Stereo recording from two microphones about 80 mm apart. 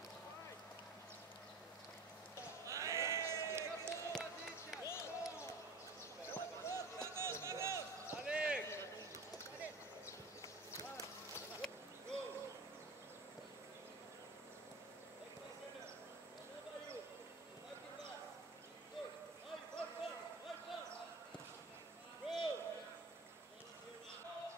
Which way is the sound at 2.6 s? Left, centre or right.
Right.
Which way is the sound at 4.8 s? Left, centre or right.
Left.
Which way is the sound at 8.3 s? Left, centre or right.
Centre.